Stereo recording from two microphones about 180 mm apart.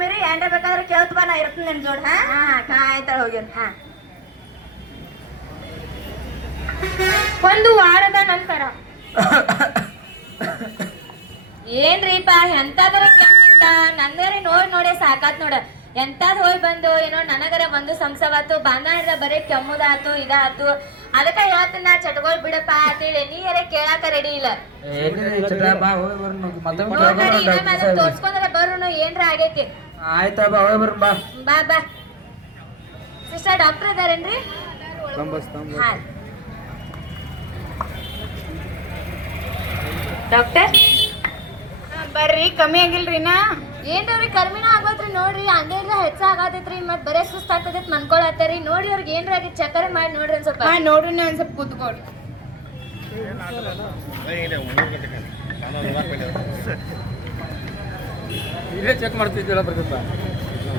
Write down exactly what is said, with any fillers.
ಏನ್ರ ಬೇಕಾದ್ರೆ ಕೇಳ್ತ ಬಾ, ನಾ ಇರ್ತೀನಿ ನಿನ್ ಜೋಡ್. ಹಾ ಹಾ ಆಯ್ತಾಳ ಹೋಗ್ಯಾನ. ಹಾ ಒಂದು ವಾರದ ನಂತರ ಏನ್ರೀಪಾ ಎಂತಾದ್ರ ಕೆಮ್ಮಿಂದ ನನ್ಗರೆ ನೋಡ್ ನೋಡೆ ಸಾಕಾತ್ ನೋಡ. ಎಂತಾದ್ ಹೋಗಿ ಬಂದು ಏನೋ ನನಗರ ಬಂದು ಸಂಸವಾತು ಬಾಂಧ ಬರೀ ಕೆಮ್ಮುದಾತು ಇದಾತು. ಅದಕ್ಕ ಹೇಳ್ತೀನಿ ನಾ ಚಟ್ಗೋಳ್ ಬಿಡಪ್ಪ ಅಂತೇಳಿ ನೀರ ಕೇಳಾಕ ರೆಡಿ ಇಲ್ಲ. ತೋರ್ಸ್ಕೊಂಡ್ರ ಬರೋನು ಏನ್ರ ಆಗೈತಿ. ಆಯ್ತಾ ಬಾ ಬಾ ಬಾ. Sister doctor ಇದಾರೇನ್ರಿ? ಡಾಕ್ಟರ್ ಬರ್ರಿ, ಕಮ್ಮಿ ಆಗಿಲ್ರಿ ನಾ? ಏನ್ರಿ ಕರ್ಮಿನ ಆಗೋತ್ರಿ ನೋಡ್ರಿ, ಹಂಗೆ ಹೆಚ್ಚಾಗತೈತ್ರಿ, ಮತ್ ಬರೇ ಸುಸ್ತ ಆಗ್ತೈತಿ ಮನ್ಕೊಳತ್ತರಿ. ನೋಡ್ರಿ ಅವ್ರಿಗೆ ಏನ್ರ ಆಗಿ ಚಕ್ಕರೆ ಮಾಡಿ ನೋಡ್ರಿ ಒಂದ್ ಸ್ವಲ್ಪ. ನೋಡ್ರಿ ಒಂದ್ ಸ್ವಲ್ಪ ಕೂತ್ಕೊಡ್ರಿ. ಇಲ್ಲೇ ಚೆಕ್ ಮಾಡ್ತಿದ್ದೀರ ಬರ್ಗಪ್ಪ.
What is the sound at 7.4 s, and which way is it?
Speech, 20° right (ahead or behind).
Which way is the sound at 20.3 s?
25° right (ahead or behind).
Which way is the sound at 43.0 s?
20° right (ahead or behind).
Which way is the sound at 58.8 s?
15° left (ahead or behind).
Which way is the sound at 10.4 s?
20° right (ahead or behind).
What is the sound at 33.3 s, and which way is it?
A man's voice, 25° right (ahead or behind).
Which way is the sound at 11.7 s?
30° right (ahead or behind).